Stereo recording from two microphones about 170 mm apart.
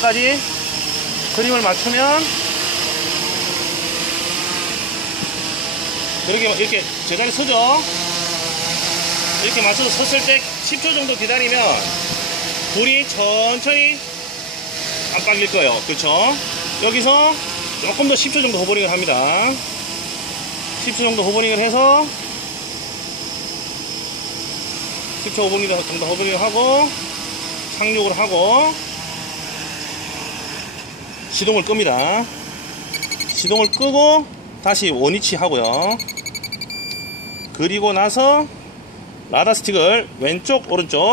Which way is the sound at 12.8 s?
85° left.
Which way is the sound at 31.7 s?
50° left (ahead or behind).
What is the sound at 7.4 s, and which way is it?
Speech, 30° left (ahead or behind).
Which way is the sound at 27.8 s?
65° left (ahead or behind).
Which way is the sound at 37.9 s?
45° left (ahead or behind).